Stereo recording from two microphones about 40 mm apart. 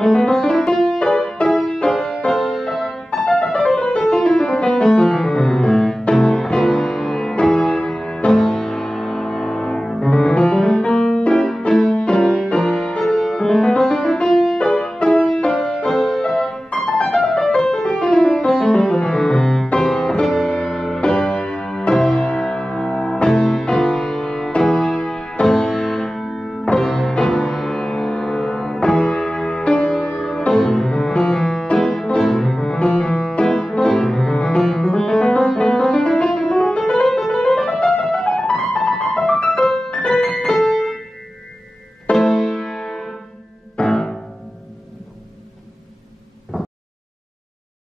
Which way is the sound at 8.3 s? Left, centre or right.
Centre.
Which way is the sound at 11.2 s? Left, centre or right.
Left.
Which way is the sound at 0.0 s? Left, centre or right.
Centre.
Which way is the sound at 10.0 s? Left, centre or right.
Centre.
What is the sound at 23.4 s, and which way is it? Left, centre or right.
Music, centre.